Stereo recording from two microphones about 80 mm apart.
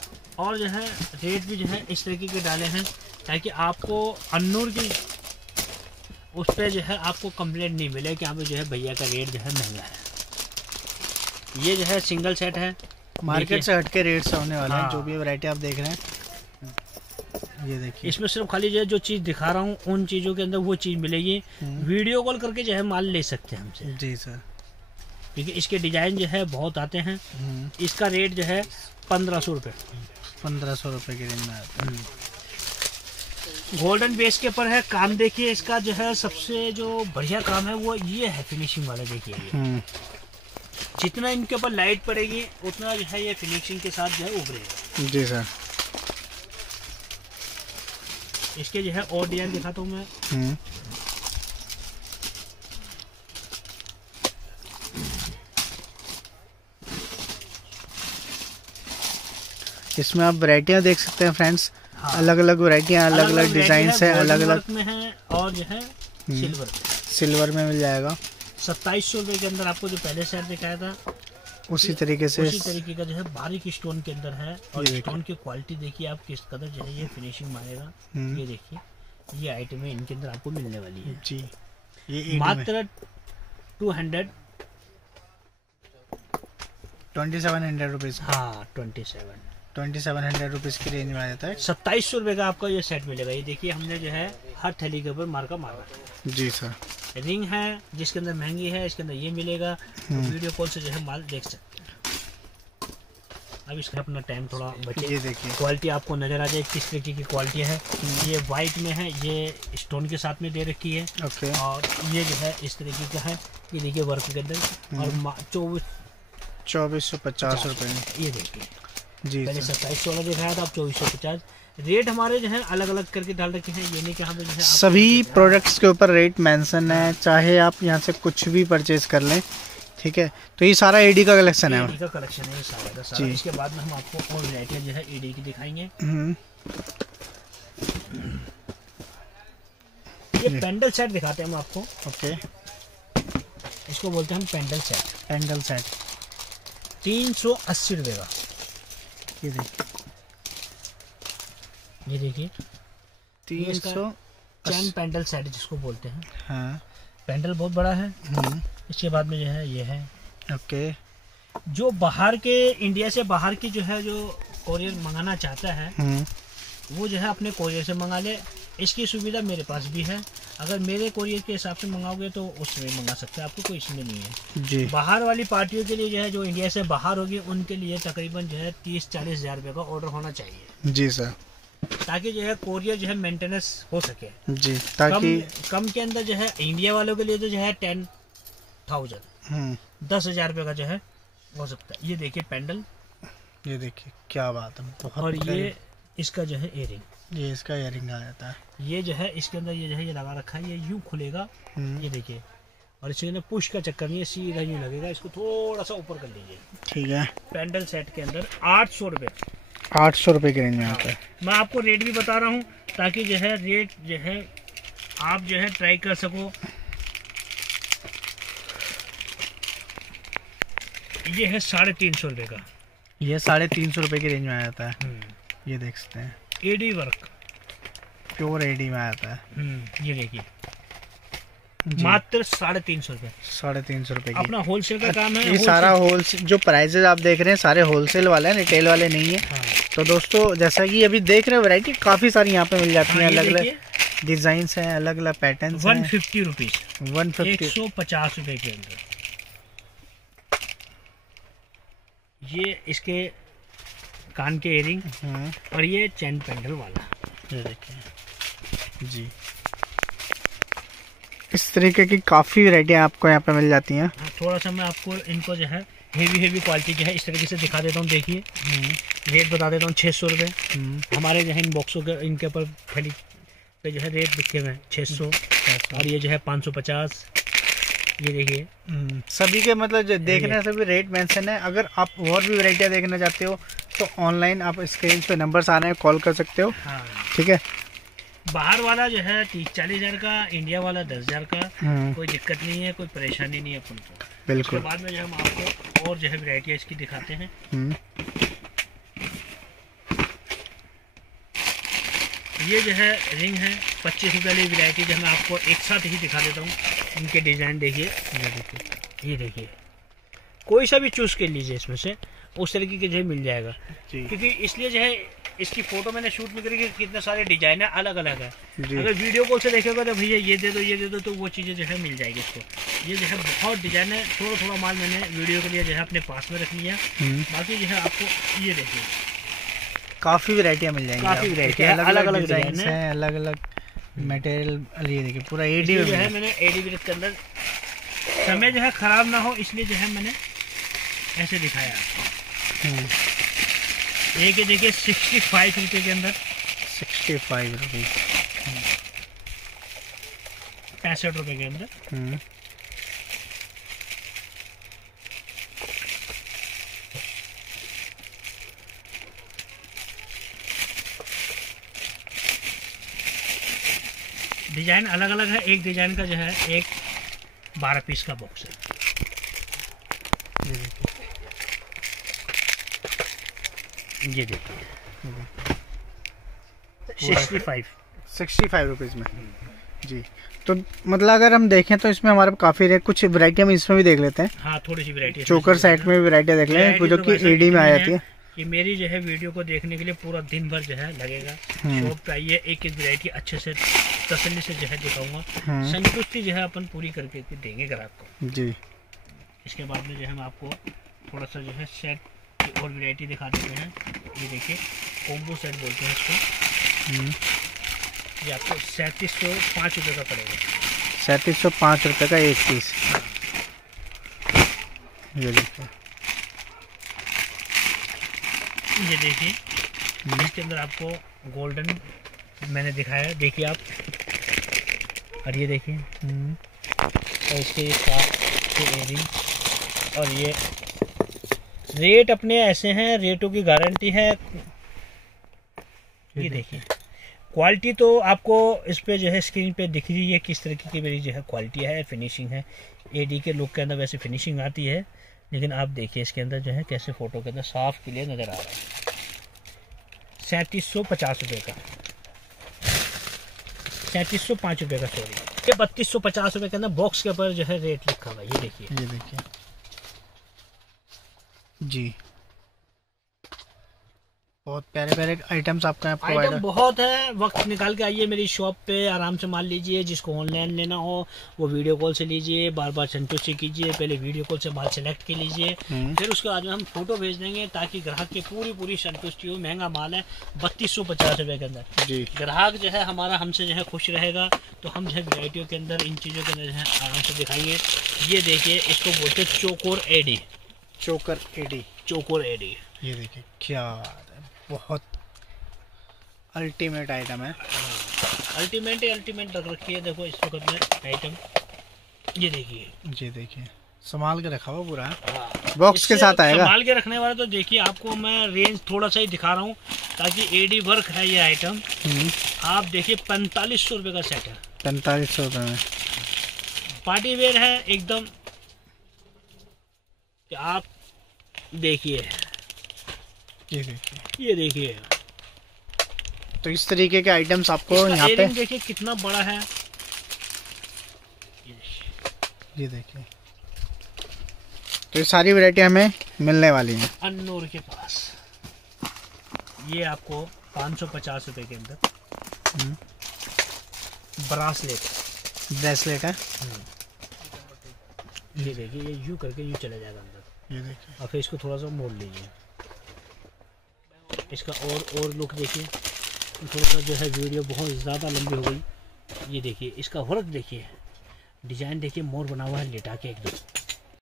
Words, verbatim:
और जो है रेट भी जो है इस तरीके के डाले हैं ताकि आपको अन्नूर की उस पर जो है आपको कंप्लेंट नहीं मिले कि यहाँ पे जो है भैया का रेट जो है महंगा है। ये जो है सिंगल सेट है, मार्केट से हटके रेट से होने वाला है। जो भी वैरायटी आप देख रहे हैं ये देखिए, इसमें सिर्फ खाली जो है जो चीज़ दिखा रहा हूँ उन चीज़ों के अंदर वो चीज़ मिलेगी। वीडियो कॉल करके जो है माल ले सकते हैं हमसे। जी सर, क्योंकि इसके डिजाइन जो है बहुत आते हैं। इसका रेट जो है पंद्रह सौ रुपये पंद्रह सौ रुपये की रेंज में आता है। गोल्डन बेस के ऊपर है। काम देखिए इसका जो है सबसे जो बढ़िया काम है वो ये है फिनिशिंग वाला। देखिए जितना इनके ऊपर लाइट पड़ेगी उतना जो है ये फिनिशिंग के साथ जो है उभरेगा। जी सर, इसके जो है और डिजाइन दिखाता हूँ मैं। इसमें आप वैरायटियाँ देख सकते हैं फ्रेंड्स। हाँ। अलग अलग वैरायटियाँ, अलग अलग डिजाइन है, अलग अलग में है और जो है सिल्वर सिल्वर में मिल जाएगा। सत्ताईस सौ रुपये के अंदर आपको जो पहले सेट दिखाया था उसी तरीके से उसी तरीके का जो है बारीक स्टोन के अंदर है। और स्टोन की क्वालिटी देखिए आप किस कदर जो है ये फिनिशिंग मारेगा। ये देखिए ये आइटमें इनके अंदर आपको मिलने वाली है। जी, ये मात्र two hundred twenty seven hundred rupees. हाँ, twenty seven twenty seven hundred rupees की रेंज में आ जाता है। सत्ताईस सौ रुपये का आपका ये सेट मिलेगा। ये देखिए हमने जो है हर थैली के ऊपर मार्का मारा है। जी सर, रिंग है जिसके अंदर महंगी है, इसके अंदर ये मिलेगा। तो वीडियो कॉल से जो है माल देख सकते हैं। अब इसका अपना टाइम थोड़ा बचे। ये देखिए क्वालिटी आपको नजर आ जाए किस तरीके की क्वालिटी है। ये वाइट में है, ये स्टोन के साथ में दे रखी है। ओके। और ये जो है इस तरीके का है। ये देखिए वर्क के अंदर और चौबीस चौबीस सौ पचास रुपये। ये देखिए जी, पहले सत्ताईस सौ दिखाया था, अब चौबीस सौ पचास। रेट हमारे जो है अलग अलग करके डाल रखे हैं। ये नहीं कि हमें जो है सभी प्रोडक्ट्स के ऊपर रेट मेंशन है, चाहे आप यहाँ से कुछ भी परचेज कर लें। ठीक है, तो ये सारा ईडी का कलेक्शन है। ईडी का कलेक्शन है ये सारा का सारा। इसके बाद में हम आपको और वैरायटियां जो है ईडी की दिखाएंगे। ये पेंडल सेट दिखाते हैं हम आपको। ओके, इसको बोलते हैं हम पेंडल सेट। पेंडल सेट तीन सौ अस्सी रुपये का। ये देखिए ये देखिए तीन सौ चैन पेंडल सेट जिसको बोलते हैं। हाँ, पेंडल बहुत बड़ा है। इसके बाद में जो है ये है। ओके, जो बाहर के इंडिया से बाहर की जो है जो कोरियर मंगाना चाहता है वो जो है अपने कोरियर से मंगा ले। इसकी सुविधा मेरे पास भी है। अगर मेरे कोरियर के हिसाब से मंगाओगे तो उसमें मंगा सकते हैं, आपको कोई इसमें नहीं है। जी। बाहर वाली पार्टियों के लिए जो है जो इंडिया से बाहर होगी उनके लिए तकरीबन जो है तीस चालीस हजार रुपये का ऑर्डर होना चाहिए। जी सर, ताकि जो है कोरियर जो है मेंटेनेंस हो सके। जी, ताकि कम, कम के अंदर जो है इंडिया वालों के लिए तो जो है टेन थाउजेंड दस हजार रुपये का जो है हो सकता है। ये देखिए पेंडल, ये देखिए क्या बात है। और ये इसका जो है इयरिंग, ये इसका इयरिंग आ जाता है। ये जो है इसके अंदर ये जो है ये लगा रखा है, ये यूं खुलेगा। ये देखिए, और इसके अंदर पुश का चक्कर नहीं है, सीधा यूं लगेगा। इसको थोड़ा सा ऊपर कर लीजिए। ठीक है, पेंडल सेट के अंदर आठ सौ रुपये आठ सौ रुपये के रेंज में आता है। मैं आपको रेट भी बता रहा हूँ ताकि जो है रेट जो है आप जो है ट्राई कर सको। ये है साढ़े तीन सौ रुपये का। ये साढ़े तीन सौ रुपये की रेंज में आ जाता है। ये देख सकते हैं एडी वर्क, प्योर एडी में आता है। ये देखिए मात्र साढ़े तीन सौ रुपये साढ़े तीन सौ रुपये अपना होलसेल का काम है। ये सारा होलसेल जो प्राइजेज आप देख रहे हैं सारे होलसेल वाले हैं, रिटेल वाले नहीं है। हाँ। तो दोस्तों जैसा कि अभी देख रहे हैं वैरायटी काफी सारी यहाँ पे मिल जाती है। अलग अलग डिजाइन है, अलग अलग pattern. One fifty rupees one fifty एक सौ पचास रुपए के अंदर। ये इसके कान के इयरिंग और ये चैन पेंडल वाला। ये देखिए जी, इस तरीके की काफी वैरायटियां आपको यहाँ पे मिल जाती हैं। थोड़ा सा मैं आपको इनको जो है हेवी हेवी क्वालिटी के है इस तरीके से दिखा देता हूँ। देखिए रेट बता देता हूँ, छः सौ रुपये हमारे जो है इन बॉक्सों के इनके ऊपर थैली पे जो है रेट लिखे हुए हैं छः सौ। और ये जो है पाँच सौ पचास। ये देखिए सभी के मतलब जो देखने हैं सभी रेट मेंशन है। अगर आप और भी वैरायटियाँ देखना चाहते हो तो ऑनलाइन आप स्क्रीन पे नंबर्स आ रहे हैं, कॉल कर सकते हो। हाँ। ठीक है, बाहर वाला जो है तीस चालीस हजार का, इंडिया वाला दस हजार का। कोई दिक्कत नहीं है, कोई परेशानी नहीं है अपन को। बिल्कुल। उसके बाद में जो हम आपको और जो है वैरायटियाँ इसकी दिखाते हैं। ये जो है रिंग है पच्चीस रुपये वाली वैरायटी जो मैं आपको एक साथ ही दिखा देता हूँ। इनके डिज़ाइन देखिए, ये देखिए, ये देखिए, कोई सा भी चूज़ कर लीजिए इसमें से, उस तरीके के जो है मिल जाएगा। क्योंकि इसलिए जो है इसकी फ़ोटो मैंने शूट नहीं करी कि कितने सारे डिज़ाइन है, अलग अलग है। अगर वीडियो कॉल से देखेगा तो भैया ये दे दो ये दे दो तो वो चीज़ें जो है मिल जाएगी इसको। ये जो है बहुत डिज़ाइन है, थोड़ा थोड़ा माल मैंने वीडियो के लिए जो है अपने पास में रख लिया। बाकी जो है आपको ये देखिए काफ़ी वैरायटियाँ मिल जाएंगी, काफ़ी वैरायटी है, अलग अलग डिज़ाइन है, अलग अलग मटेरियल। ये देखिए पूरा एडी जो है मैंने एडी ब्रिक के अंदर समय जो है ख़राब ना हो इसलिए जो है मैंने ऐसे दिखाया आपको। एक ये देखिए सिक्सटी फाइव रुपये के अंदर, सिक्सटी फाइव रुपये पैंसठ रुपये के अंदर। डिज़ाइन अलग अलग है, एक डिज़ाइन का जो है एक बारह पीस का बॉक्स है। ये देखिए sixty five sixty five rupees में जी। तो मतलब अगर हम देखें तो इसमें हमारे काफ़ी रेट, कुछ वैरायटी हम इसमें भी देख लेते हैं। हाँ थोड़ी सी वैरायटी चोकर साइड में भी वैरायटी देख लें जो कि एडी में आ जाती है। कि मेरी जो है वीडियो को देखने के लिए पूरा दिन भर जो है लगेगा। शॉप पे आइए, एक एक वैरायटी अच्छे से तसल्ली से जो है दिखाऊंगा, संतुष्टि जो है अपन पूरी करके देंगे ग्राहक को जी। इसके बाद में जो है हम आपको थोड़ा सा जो है सेट की और वैरायटी दिखा देते हैं। ये देखिए कॉम्बो सेट बोलते हैं इसको। ये आपको सैंतीस सौ पाँच रुपये का पड़ेगा, सैंतीस सौ पाँच रुपये का एक पीस। ये देखिए, ये देखिए इसके अंदर आपको गोल्डन मैंने दिखाया, देखिए आप, और ये देखिए और इसके साथ इयरिंग। और ये रेट अपने ऐसे हैं, रेटों की गारंटी है। ये देखिए क्वालिटी तो आपको इस पे जो है स्क्रीन पे दिख रही है किस तरीके की मेरी जो है क्वालिटी है, फिनिशिंग है। एडी के लुक के अंदर वैसे फिनिशिंग आती है, लेकिन आप देखिए इसके अंदर जो है कैसे फोटो के अंदर साफ क्लियर नज़र आ रहा है। सैंतीस सौ पचास रुपये का, सैंतीस सौ पाँच रुपये का, सॉरी ये बत्तीस सौ पचास रुपये के अंदर बॉक्स के ऊपर जो है रेट लिखा हुआ है। ये देखिए, ये देखिए जी, बहुत प्यारे प्यारे आइटम्स आपका आइटम बहुत है। वक्त निकाल के आइए मेरी शॉप पे, आराम से माल लीजिए। जिसको ऑनलाइन लेना हो वो वीडियो कॉल से लीजिए, बार बार संतुष्टि कीजिए। पहले वीडियो कॉल से माल सेलेक्ट कर लीजिए, फिर उसके बाद में हम फोटो भेज देंगे ताकि ग्राहक की पूरी पूरी संतुष्टि हो। महंगा माल है बत्तीस सौ पचास रुपए के अंदर जी। ग्राहक जो है हमारा हमसे जो है खुश रहेगा, तो हम जो है वैरायटियों के अंदर इन चीज़ों के अंदर जो है आराम से दिखाएंगे। ये देखिए इसको बोलते हैं चोकोर एडी, चोकर एडी, चोकोर एडी। ये देखिए क्या बहुत अल्टीमेट आइटम है, अल्टीमेट ही अल्टीमेट रख रखी है। देखो इस वक्त में आइटम, ये देखिए, ये देखिए संभाल के रखा हुआ पूरा, बॉक्स के साथ आएगा। संभाल के रखने वाला तो देखिए आपको मैं रेंज थोड़ा सा ही दिखा रहा हूँ ताकि एडी वर्क है ये आइटम। आप देखिए पैंतालीस सौ रुपये का सेट है, पैंतालीस सौ रुपये में पार्टी वेयर है एकदम। आप देखिए, ये देखिए, ये देखिए, तो इस तरीके के आइटम्स आपको यहाँ पे देखिए कितना बड़ा है। ये देखिए, तो ये सारी वैरायटी हमें मिलने वाली है अन्नूर के पास। ये आपको पाँच सौ पचास रुपए के अंदर ब्रासलेट, ब्रेसलेट है। ये देखिए, ये यूं करके यूं चला जाएगा अंदर। ये देखिए, और फिर इसको थोड़ा सा मोड़ लीजिए। इसका और और लुक देखिए, थोड़ा सा जो है वीडियो बहुत ज़्यादा लंबी हो गई। ये देखिए इसका वर्क देखिए, डिज़ाइन देखिए, मोर बना हुआ है लेटा के एकदम।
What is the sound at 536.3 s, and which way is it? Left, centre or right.
Speech, centre.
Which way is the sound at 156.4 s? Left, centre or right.
Centre.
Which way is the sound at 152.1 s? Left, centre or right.
Left.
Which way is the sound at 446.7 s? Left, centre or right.
Left.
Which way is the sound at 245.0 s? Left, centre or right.
Left.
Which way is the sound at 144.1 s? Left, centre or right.
Left.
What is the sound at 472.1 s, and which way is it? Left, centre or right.
Speech, left.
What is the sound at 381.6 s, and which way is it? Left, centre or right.
Speech, left.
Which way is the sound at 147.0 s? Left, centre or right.
Left.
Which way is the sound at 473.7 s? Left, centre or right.
Left.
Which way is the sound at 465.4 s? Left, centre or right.
Centre.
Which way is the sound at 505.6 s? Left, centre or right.
Left.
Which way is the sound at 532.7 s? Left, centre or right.
Left.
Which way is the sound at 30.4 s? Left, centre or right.
Centre.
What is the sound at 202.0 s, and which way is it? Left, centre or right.
Speech, left.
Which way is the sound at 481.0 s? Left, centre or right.
Left.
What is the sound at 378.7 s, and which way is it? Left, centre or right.
Speech, centre.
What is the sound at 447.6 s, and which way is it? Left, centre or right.
Speech, left.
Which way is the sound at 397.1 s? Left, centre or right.
Left.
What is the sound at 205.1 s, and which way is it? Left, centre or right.
Speech, left.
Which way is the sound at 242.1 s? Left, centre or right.
Centre.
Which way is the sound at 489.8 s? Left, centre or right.
Left.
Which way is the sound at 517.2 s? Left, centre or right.
Left.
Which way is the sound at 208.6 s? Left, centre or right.
Left.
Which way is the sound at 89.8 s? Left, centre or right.
Centre.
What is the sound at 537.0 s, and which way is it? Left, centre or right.
Speech, left.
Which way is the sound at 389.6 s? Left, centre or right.
Left.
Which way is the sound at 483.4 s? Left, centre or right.
Left.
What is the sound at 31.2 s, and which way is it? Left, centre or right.
Speech, centre.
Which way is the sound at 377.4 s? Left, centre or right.
Left.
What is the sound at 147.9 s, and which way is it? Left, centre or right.
Speech, left.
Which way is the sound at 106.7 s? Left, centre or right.
Centre.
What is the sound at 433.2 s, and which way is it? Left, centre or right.
Speech, left.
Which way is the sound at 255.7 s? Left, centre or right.
Left.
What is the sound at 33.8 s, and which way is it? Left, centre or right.
Speech, centre.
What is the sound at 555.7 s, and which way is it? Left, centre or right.
Crumpling, centre.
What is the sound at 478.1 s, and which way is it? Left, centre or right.
Speech, left.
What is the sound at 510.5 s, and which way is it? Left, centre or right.
Speech, centre.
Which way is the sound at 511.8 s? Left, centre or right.
Left.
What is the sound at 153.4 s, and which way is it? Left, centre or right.
Speech, centre.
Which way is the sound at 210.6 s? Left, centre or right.
Left.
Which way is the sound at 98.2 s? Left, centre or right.
Centre.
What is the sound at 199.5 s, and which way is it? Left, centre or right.
Speech, left.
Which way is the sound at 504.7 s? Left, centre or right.
Centre.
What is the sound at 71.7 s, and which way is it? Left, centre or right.
Speech, left.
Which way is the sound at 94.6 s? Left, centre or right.
Left.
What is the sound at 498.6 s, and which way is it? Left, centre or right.
Speech, centre.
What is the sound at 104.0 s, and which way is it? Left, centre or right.
Speech, centre.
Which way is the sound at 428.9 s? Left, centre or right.
Left.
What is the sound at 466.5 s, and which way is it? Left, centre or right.
Speech, centre.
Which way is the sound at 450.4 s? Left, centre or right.
Left.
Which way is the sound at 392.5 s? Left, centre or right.
Left.